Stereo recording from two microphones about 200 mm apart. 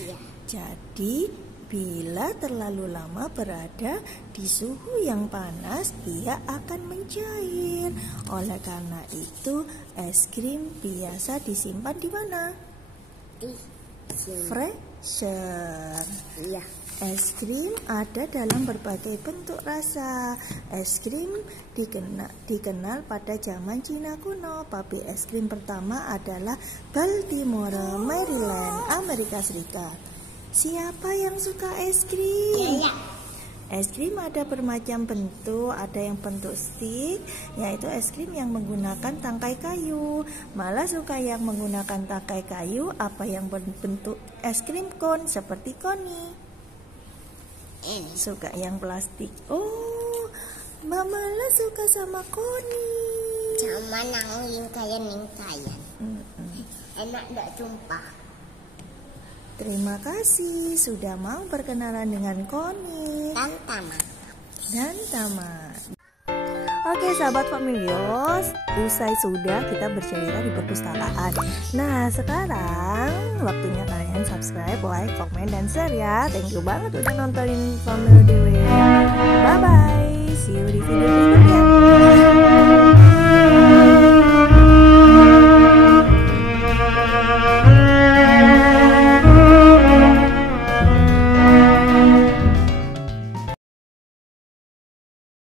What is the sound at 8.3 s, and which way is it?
A woman's voice, 5° right (ahead or behind).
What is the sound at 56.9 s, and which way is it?
A woman's voice, 80° left.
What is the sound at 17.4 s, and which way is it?
A woman's voice, 20° right (ahead or behind).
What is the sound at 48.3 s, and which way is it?
A woman's voice, 15° right (ahead or behind).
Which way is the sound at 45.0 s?
10° right (ahead or behind).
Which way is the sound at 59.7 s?
15° right (ahead or behind).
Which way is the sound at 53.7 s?
90° left.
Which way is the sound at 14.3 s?
20° right (ahead or behind).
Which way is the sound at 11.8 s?
20° right (ahead or behind).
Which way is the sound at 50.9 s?
20° right (ahead or behind).